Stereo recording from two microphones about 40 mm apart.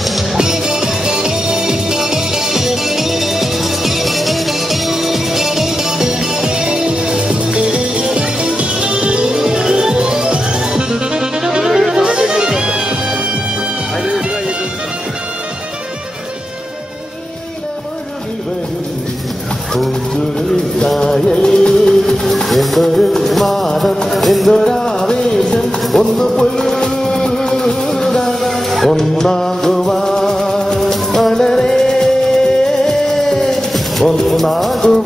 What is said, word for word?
എന്തൊരു മാനം എന്തൊരാവേശം ഒന്ന് ഒന്നാകുവാൻ വളരെ ഒന്നാകുവാൻ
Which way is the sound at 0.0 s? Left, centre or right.
Centre.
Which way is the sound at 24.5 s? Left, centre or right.
Centre.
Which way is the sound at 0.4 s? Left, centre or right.
Centre.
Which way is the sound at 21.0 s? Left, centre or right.
Centre.